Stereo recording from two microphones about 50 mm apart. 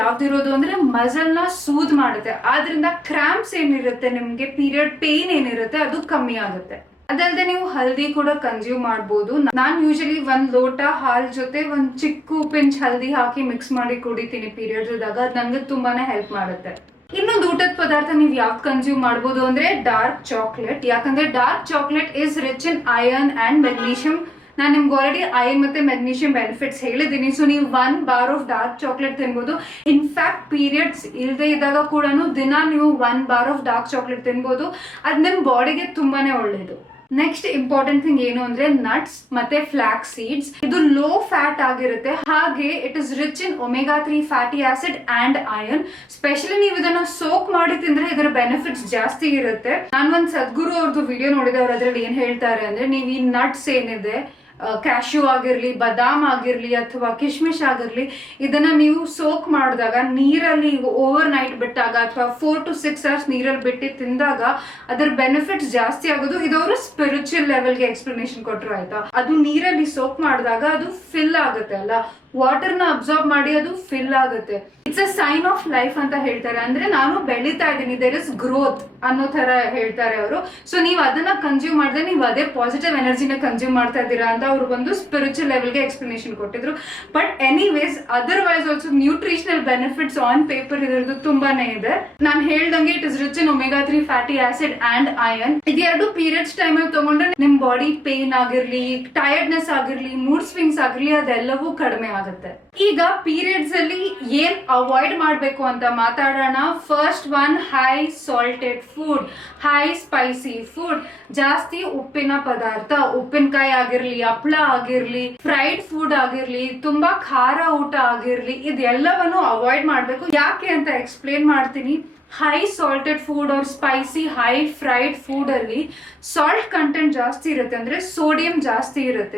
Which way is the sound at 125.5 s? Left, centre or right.
Right.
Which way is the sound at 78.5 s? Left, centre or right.
Right.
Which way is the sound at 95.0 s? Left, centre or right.
Right.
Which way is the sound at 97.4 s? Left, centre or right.
Right.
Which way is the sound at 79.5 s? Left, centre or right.
Centre.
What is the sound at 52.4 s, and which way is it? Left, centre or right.
A woman's voice, centre.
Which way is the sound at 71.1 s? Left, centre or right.
Centre.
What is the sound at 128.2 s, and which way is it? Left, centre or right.
A woman's voice, centre.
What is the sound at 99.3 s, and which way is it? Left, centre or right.
A woman's voice, centre.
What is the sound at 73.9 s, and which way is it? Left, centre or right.
A woman's voice, centre.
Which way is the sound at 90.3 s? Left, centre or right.
Right.